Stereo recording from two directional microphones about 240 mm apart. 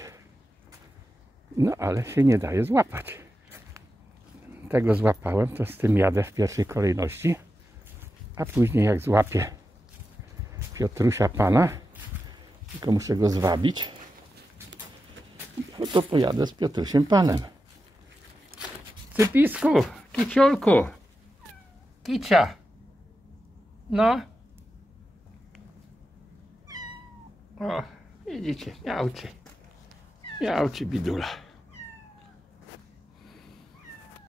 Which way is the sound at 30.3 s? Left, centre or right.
Centre.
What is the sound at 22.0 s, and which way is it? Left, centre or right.
Speech, centre.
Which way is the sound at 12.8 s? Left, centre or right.
Centre.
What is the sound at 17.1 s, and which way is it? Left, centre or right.
Speech, centre.